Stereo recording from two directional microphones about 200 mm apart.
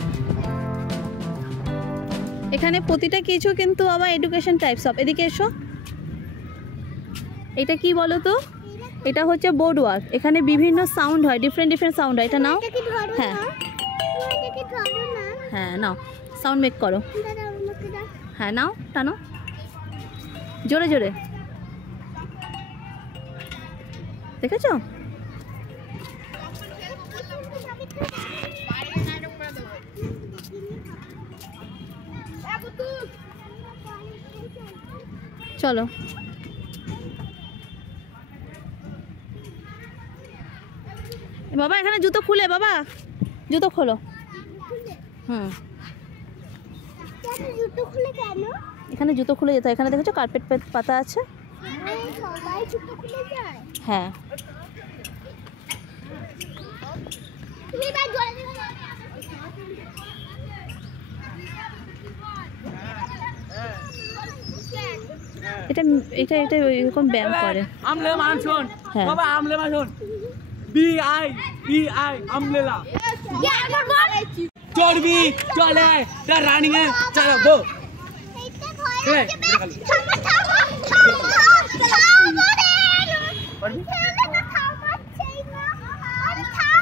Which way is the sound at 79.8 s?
5° left (ahead or behind).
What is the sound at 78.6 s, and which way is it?
Children playing, centre (ahead or behind).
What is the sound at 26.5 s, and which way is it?
Vehicle, 45° left (ahead or behind).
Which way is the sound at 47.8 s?
35° left (ahead or behind).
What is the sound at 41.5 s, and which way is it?
Speech, 45° left (ahead or behind).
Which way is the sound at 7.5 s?
15° left (ahead or behind).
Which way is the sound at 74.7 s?
35° right (ahead or behind).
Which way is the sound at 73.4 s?
5° left (ahead or behind).